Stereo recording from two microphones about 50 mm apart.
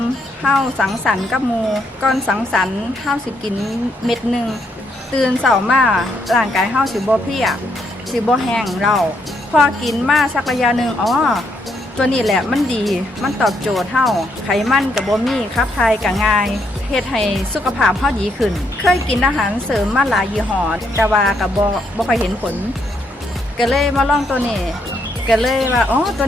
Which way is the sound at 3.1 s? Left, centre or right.
Centre.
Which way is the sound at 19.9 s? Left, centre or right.
Centre.